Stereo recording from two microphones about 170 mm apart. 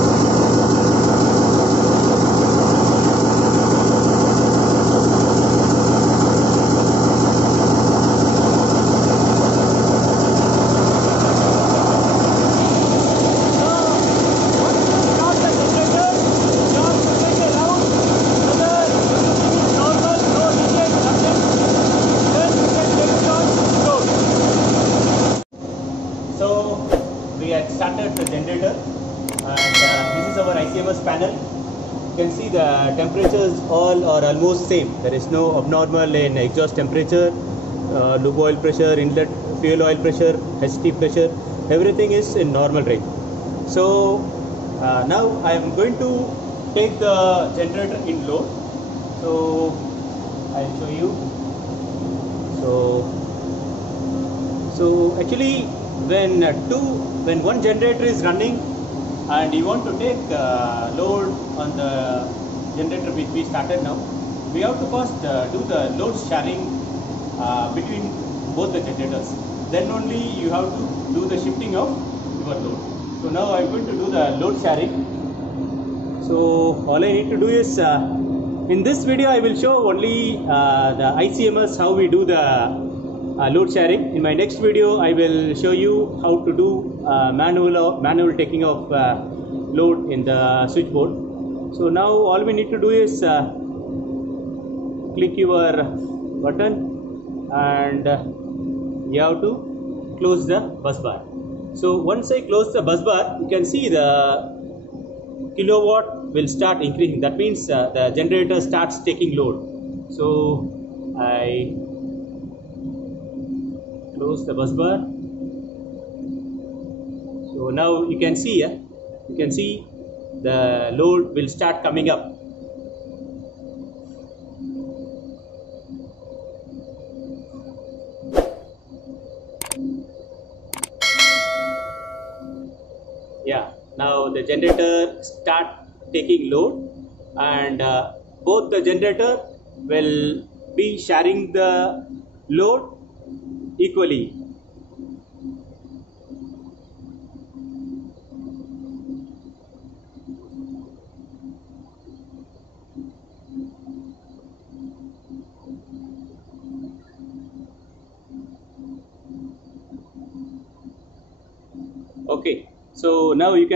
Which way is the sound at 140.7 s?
55° right (ahead or behind).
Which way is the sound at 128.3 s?
Centre (ahead or behind).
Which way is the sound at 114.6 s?
55° right (ahead or behind).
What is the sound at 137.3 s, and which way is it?
A man's voice, 55° right (ahead or behind).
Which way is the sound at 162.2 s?
60° right (ahead or behind).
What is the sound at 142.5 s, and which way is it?
A man's voice, 70° right (ahead or behind).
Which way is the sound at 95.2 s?
85° right.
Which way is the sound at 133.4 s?
50° right (ahead or behind).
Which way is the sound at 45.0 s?
75° right (ahead or behind).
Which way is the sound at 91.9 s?
80° right.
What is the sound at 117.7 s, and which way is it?
Speech, 55° right (ahead or behind).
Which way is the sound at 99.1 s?
75° right (ahead or behind).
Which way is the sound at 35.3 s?
85° right.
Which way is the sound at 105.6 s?
45° right (ahead or behind).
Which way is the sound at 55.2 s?
90° right.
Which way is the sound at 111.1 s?
55° right (ahead or behind).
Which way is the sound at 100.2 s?
50° right (ahead or behind).